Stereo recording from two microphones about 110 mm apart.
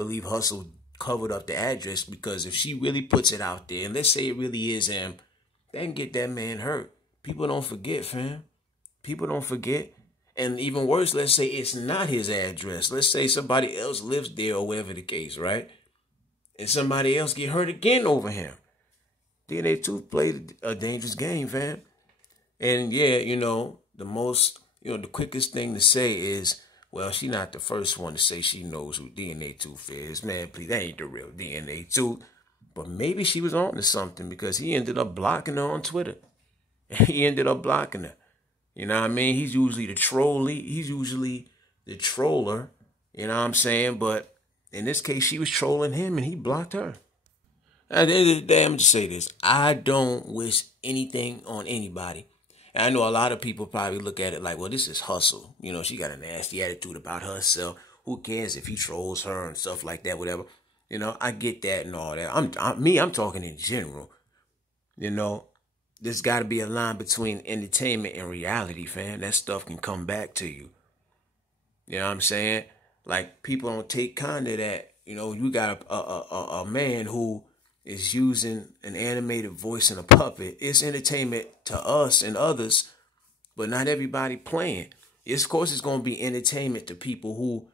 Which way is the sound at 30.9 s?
15° left (ahead or behind).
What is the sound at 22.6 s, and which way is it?
Speech, 30° left (ahead or behind).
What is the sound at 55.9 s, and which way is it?
Speech, 35° left (ahead or behind).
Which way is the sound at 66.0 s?
30° left (ahead or behind).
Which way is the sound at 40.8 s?
35° left (ahead or behind).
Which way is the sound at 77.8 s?
45° left (ahead or behind).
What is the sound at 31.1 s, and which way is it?
Speech, 35° left (ahead or behind).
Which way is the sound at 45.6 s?
30° left (ahead or behind).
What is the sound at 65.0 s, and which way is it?
Speech, 20° left (ahead or behind).